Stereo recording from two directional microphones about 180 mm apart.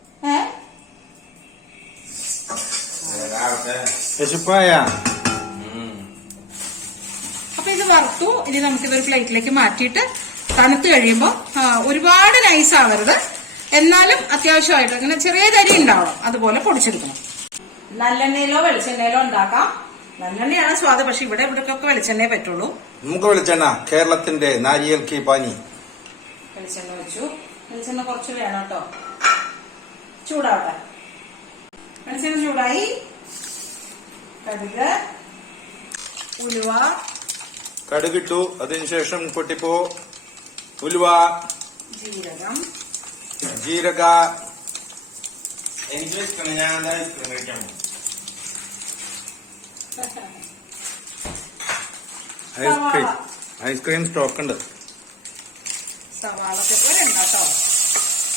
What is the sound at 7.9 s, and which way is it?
A woman's voice, 75° right (ahead or behind).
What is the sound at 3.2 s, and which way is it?
Music, centre (ahead or behind).